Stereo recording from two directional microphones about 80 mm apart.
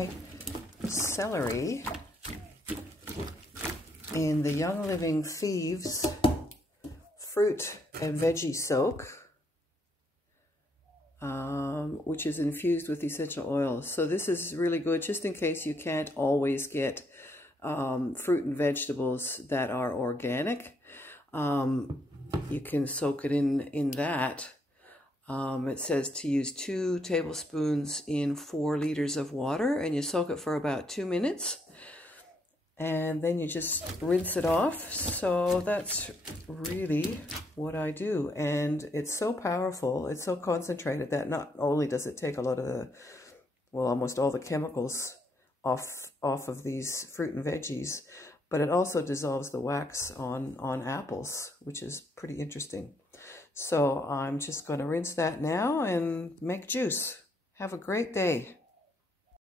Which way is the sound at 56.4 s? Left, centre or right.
Left.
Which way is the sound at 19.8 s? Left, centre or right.
Left.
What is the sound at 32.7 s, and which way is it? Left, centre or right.
Speech, left.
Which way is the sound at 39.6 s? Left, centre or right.
Left.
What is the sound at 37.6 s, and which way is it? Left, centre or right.
Speech, left.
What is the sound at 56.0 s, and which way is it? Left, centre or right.
Speech, centre.